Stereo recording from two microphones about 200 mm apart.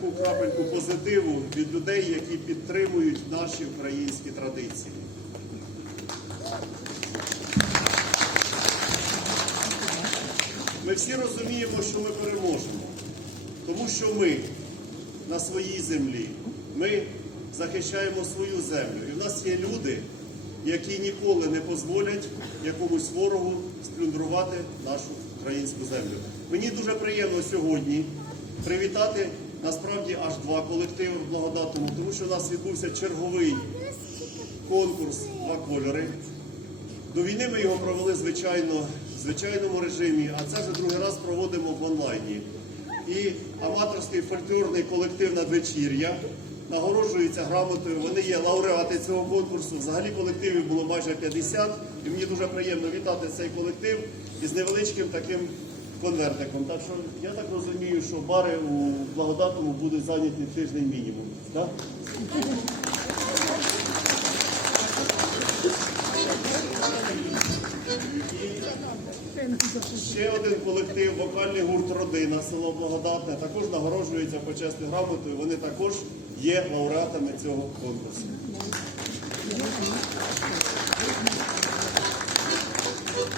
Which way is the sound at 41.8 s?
55° right (ahead or behind).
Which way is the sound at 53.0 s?
45° right (ahead or behind).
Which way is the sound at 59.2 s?
40° right (ahead or behind).